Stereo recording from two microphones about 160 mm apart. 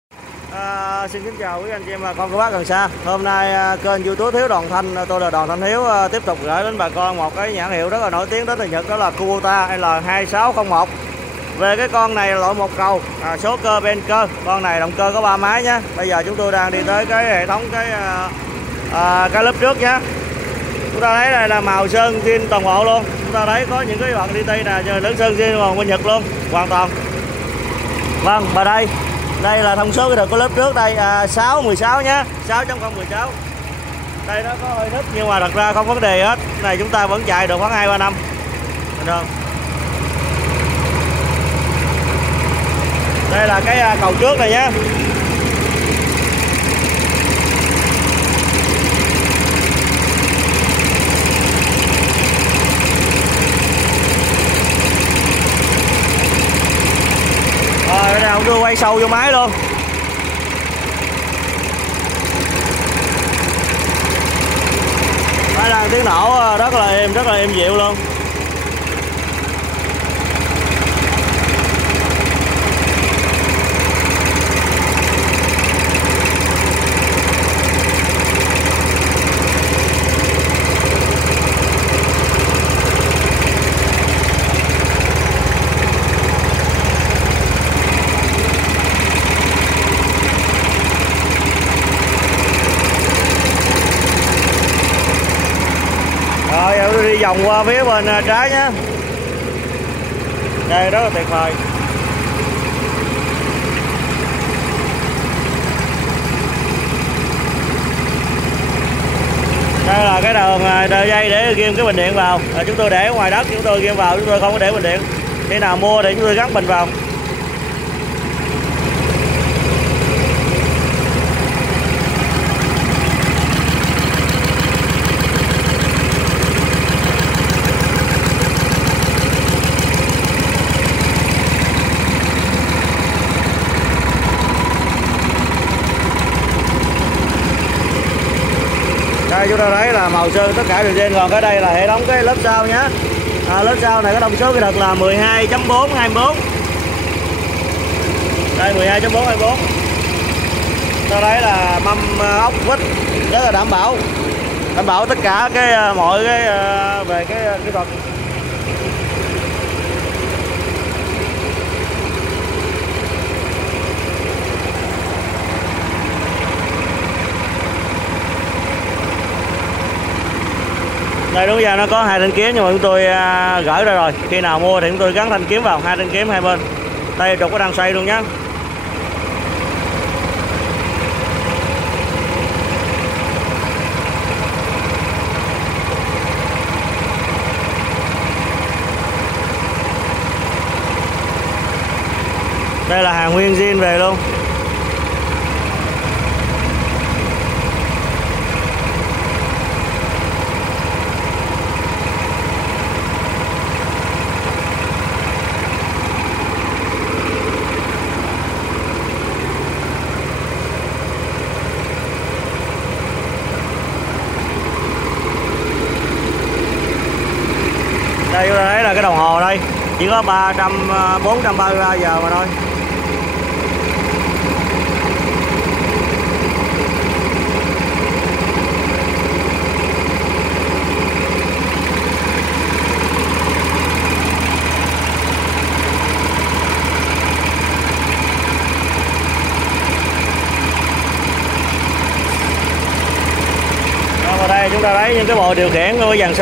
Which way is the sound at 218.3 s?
5° left (ahead or behind).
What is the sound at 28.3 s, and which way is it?
Speech, 10° left (ahead or behind).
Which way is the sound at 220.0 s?
5° right (ahead or behind).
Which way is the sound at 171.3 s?
Centre (ahead or behind).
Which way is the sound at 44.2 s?
5° left (ahead or behind).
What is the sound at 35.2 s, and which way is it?
Speech, centre (ahead or behind).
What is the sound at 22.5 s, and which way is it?
Speech, 5° right (ahead or behind).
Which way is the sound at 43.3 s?
5° right (ahead or behind).